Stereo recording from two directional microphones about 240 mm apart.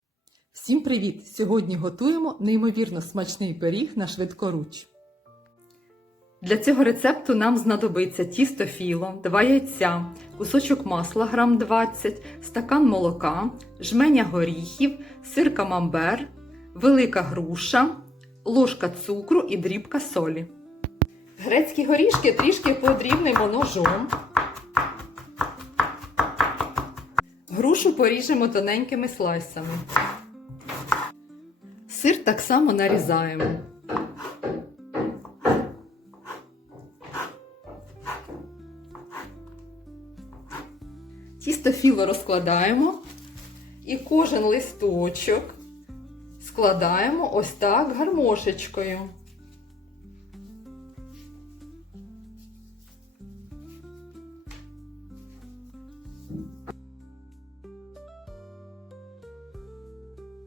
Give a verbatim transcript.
Всім привіт! Сьогодні готуємо неймовірно смачний пиріг на швидкоруч. Для цього рецепту нам знадобиться тісто філо, два яйця, кусочок масла грам двадцять, стакан молока, жменя горіхів, сир камамбер, велика груша, ложка цукру і дрібка солі. Грецькі горішки трішки подрібнемо ножом. Грушу поріжемо тоненькими слайсами. Сир так само нарізаємо. Тісто філо розкладаємо і кожен листочок складаємо ось так гармошечкою.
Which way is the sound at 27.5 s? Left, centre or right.
Left.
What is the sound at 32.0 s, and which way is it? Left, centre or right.
Speech, left.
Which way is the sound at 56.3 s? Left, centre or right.
Centre.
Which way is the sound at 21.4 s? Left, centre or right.
Left.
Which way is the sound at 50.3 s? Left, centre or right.
Centre.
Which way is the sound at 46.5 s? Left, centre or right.
Left.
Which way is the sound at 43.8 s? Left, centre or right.
Left.